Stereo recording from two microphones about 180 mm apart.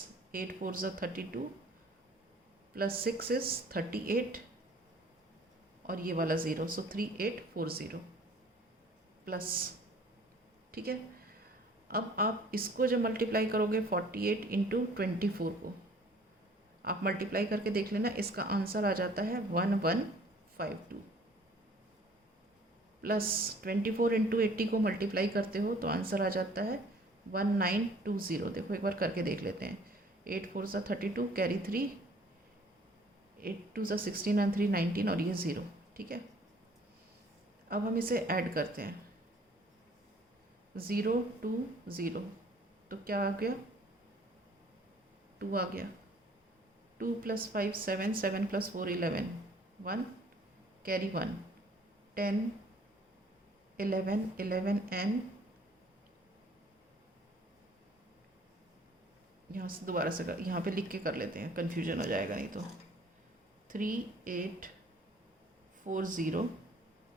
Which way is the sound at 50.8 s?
55° right (ahead or behind).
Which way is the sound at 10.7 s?
55° right (ahead or behind).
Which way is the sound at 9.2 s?
55° right (ahead or behind).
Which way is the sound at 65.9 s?
45° right (ahead or behind).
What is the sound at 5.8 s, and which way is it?
Speech, 55° right (ahead or behind).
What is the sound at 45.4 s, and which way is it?
A woman's voice, 55° right (ahead or behind).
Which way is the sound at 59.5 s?
50° right (ahead or behind).